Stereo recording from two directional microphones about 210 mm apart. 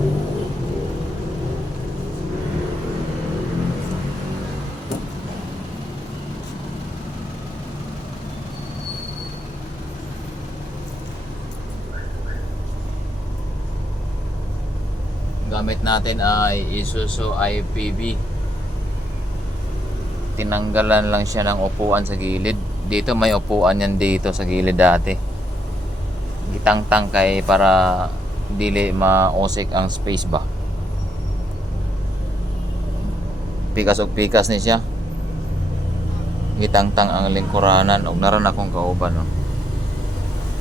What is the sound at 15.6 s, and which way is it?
Speech, 20° left (ahead or behind).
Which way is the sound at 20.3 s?
10° right (ahead or behind).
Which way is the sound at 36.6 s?
20° right (ahead or behind).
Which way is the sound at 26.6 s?
5° right (ahead or behind).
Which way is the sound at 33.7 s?
10° right (ahead or behind).